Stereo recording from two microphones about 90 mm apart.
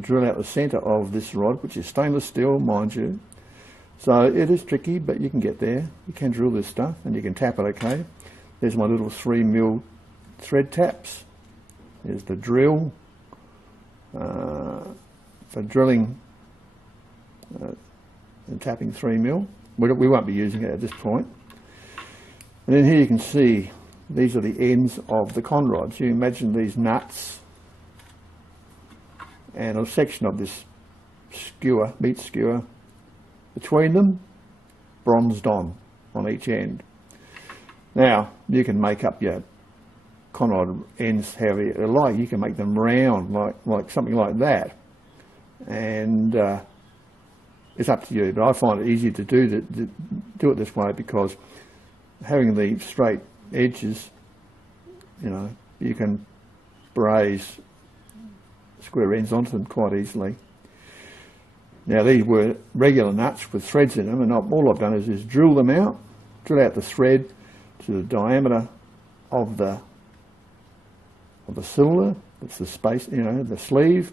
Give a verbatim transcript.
drill out the centre of this rod, which is stainless steel, mind you. So it is tricky, but you can get there. You can drill this stuff and you can tap it okay. There's my little three mil thread taps. There's the drill uh, for drilling uh, and tapping three mil. We, we won't be using it at this point. And then here you can see these are the ends of the con rods. You imagine these nuts and a section of this skewer, meat skewer, between them, bronzed on, on each end. Now, you can make up your con rod ends however you like. You can make them round, like, like something like that. And uh, it's up to you, but I find it easier to do, the, to do it this way because having the straight edges, you know, you can braze square ends onto them quite easily. Now these were regular nuts with threads in them, and all I've done is, is drill them out, drill out the thread to the diameter of the of the cylinder. That's the space, you know, the sleeve,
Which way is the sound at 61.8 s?
25° right (ahead or behind).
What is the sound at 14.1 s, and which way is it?
Speech, 25° right (ahead or behind).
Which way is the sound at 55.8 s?
20° right (ahead or behind).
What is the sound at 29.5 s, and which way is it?
Speech, 20° right (ahead or behind).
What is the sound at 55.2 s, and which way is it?
Speech, 20° right (ahead or behind).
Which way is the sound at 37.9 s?
25° right (ahead or behind).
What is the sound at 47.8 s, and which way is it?
Speech, 25° right (ahead or behind).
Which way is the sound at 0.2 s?
25° right (ahead or behind).